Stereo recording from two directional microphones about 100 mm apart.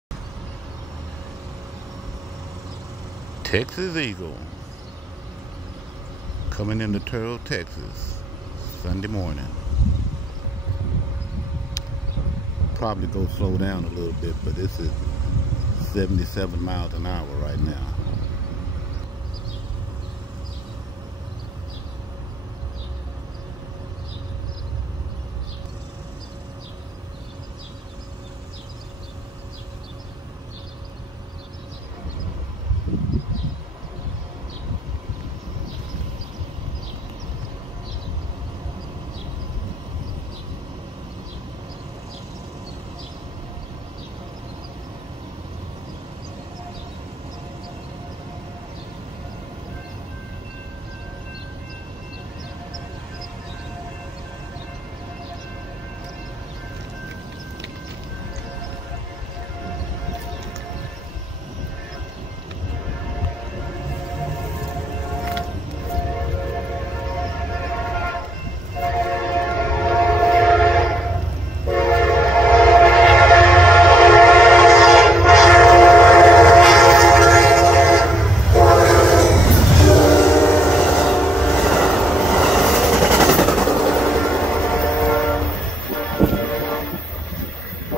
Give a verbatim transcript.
Texas Eagle coming into Terrell, Texas, Sunday morning. Probably go slow down a little bit, but this is seventy-seven miles an hour right now.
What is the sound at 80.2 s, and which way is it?
Train, 25° left (ahead or behind).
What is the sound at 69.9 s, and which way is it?
Train, 5° left (ahead or behind).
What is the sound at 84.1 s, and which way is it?
Train, 10° left (ahead or behind).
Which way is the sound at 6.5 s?
20° left (ahead or behind).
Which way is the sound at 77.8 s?
10° right (ahead or behind).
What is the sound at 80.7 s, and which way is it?
Train, 10° left (ahead or behind).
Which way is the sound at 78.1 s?
Centre (ahead or behind).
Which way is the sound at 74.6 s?
5° right (ahead or behind).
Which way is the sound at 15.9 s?
30° left (ahead or behind).